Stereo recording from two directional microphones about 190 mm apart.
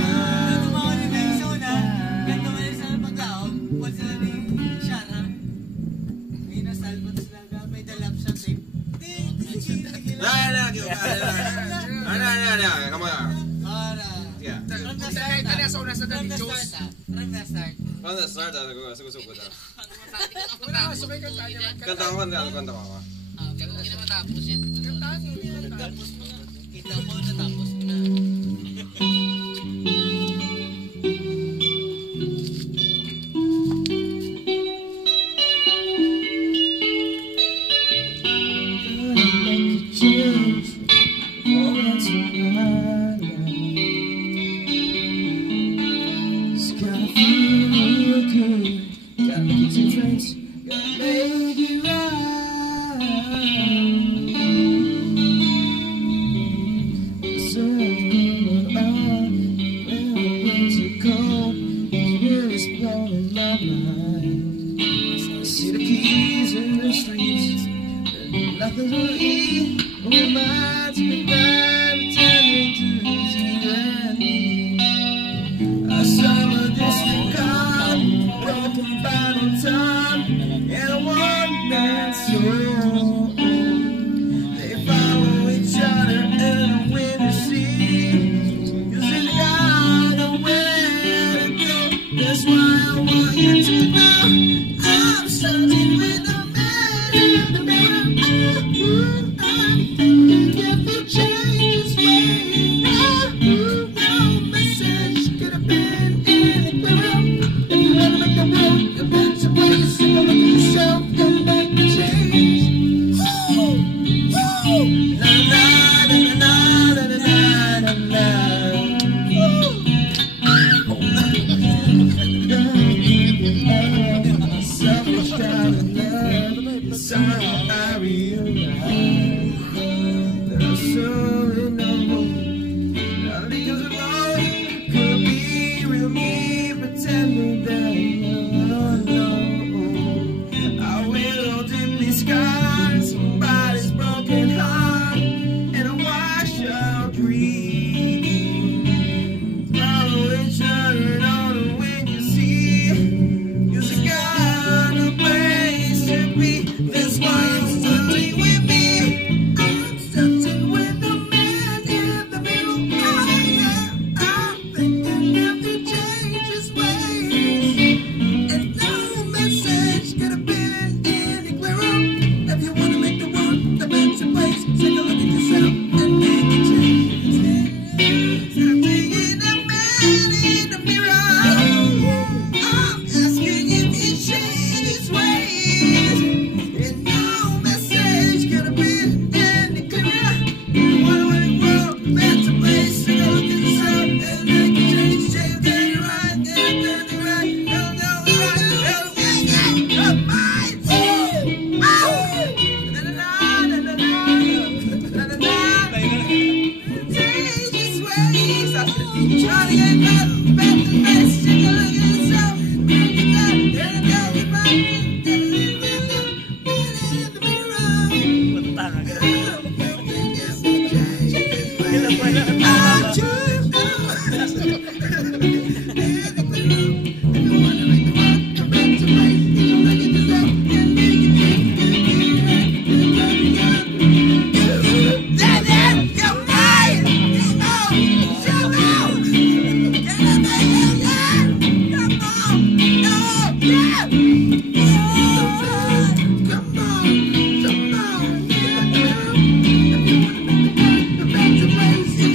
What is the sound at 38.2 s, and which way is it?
Music, 30° left (ahead or behind).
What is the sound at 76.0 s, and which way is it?
Music, 35° left (ahead or behind).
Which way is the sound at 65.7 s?
30° left (ahead or behind).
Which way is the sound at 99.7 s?
40° left (ahead or behind).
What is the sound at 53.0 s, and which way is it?
Music, 35° left (ahead or behind).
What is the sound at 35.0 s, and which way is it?
Music, 35° left (ahead or behind).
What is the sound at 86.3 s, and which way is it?
Music, 35° left (ahead or behind).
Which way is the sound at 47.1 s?
35° left (ahead or behind).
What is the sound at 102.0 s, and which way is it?
Music, 40° left (ahead or behind).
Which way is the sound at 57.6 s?
35° left (ahead or behind).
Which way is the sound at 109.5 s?
45° left (ahead or behind).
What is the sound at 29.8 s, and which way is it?
Music, 25° left (ahead or behind).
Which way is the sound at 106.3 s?
40° left (ahead or behind).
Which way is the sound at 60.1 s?
30° left (ahead or behind).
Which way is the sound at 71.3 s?
35° left (ahead or behind).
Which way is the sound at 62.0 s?
35° left (ahead or behind).